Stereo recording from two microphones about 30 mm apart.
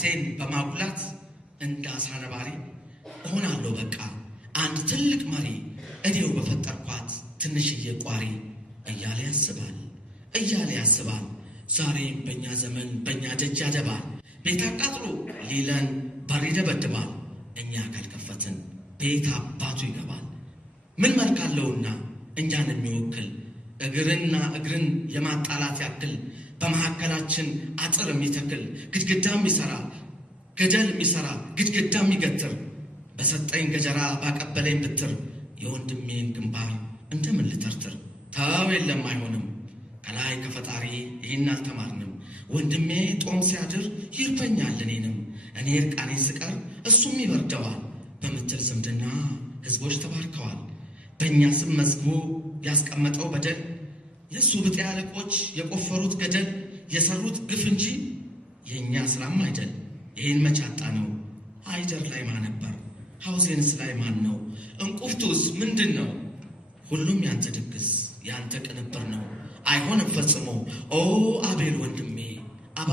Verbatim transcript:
ራሴን በማጉላት እንዳሳነባሪ ሆናለሁ በቃ አንድ ትልቅ መሪ እኔው በፈጠርኳት ትንሽዬ ቋሪ እያለ ያስባል እያለ ያስባል ዛሬም በእኛ ዘመን በእኛ ደጅ ያደባል ቤት አቃጥሎ ሊለን በር ይደበድባል እኛ ካልከፈትን ቤት አባቱ ይገባል ምን መልካለውና እኛን የሚወክል እግርና እግርን የማጣላት ያክል በመሐከላችን አጥር የሚተክል ግድግዳም ይሰራ ገደል የሚሰራ ግድግዳም ይገትር በሰጠኝ ገጀራ ባቀበለኝ ብትር የወንድሜን ግንባር እንደምን ልተርትር ታው የለም አይሆንም ከላይ ከፈጣሪ ይሄን አልተማርንም ወንድሜ ጦም ሲያድር ይርፈኛል እኔንም እኔ እርቃኔ ስቀር እሱም ይበርደዋል በመተል ዝምድና ህዝቦች ተባርከዋል በእኛ ስም መዝግቦ ያስቀመጠው በደል የሱ ብጤ አለቆች የቆፈሩት ገደል የሰሩት ግፍ እንጂ የኛ ስራም አይደል ይሄን መቻጣ ነው አይደር ላይ ማን ነበር ሐውዜንስ ላይ ማን ነው እንቁፍቱስ ምንድነው ሁሉም ያንተ ድግስ ያንተ ቅንብር ነው አይሆንም ፈጽሞ ኦ አቤል ወንድሜ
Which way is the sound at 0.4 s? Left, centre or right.
Right.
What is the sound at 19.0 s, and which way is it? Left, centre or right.
A man's voice, right.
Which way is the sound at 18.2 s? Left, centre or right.
Right.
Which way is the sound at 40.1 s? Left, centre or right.
Right.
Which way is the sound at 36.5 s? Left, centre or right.
Right.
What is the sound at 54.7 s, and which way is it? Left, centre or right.
A man's voice, right.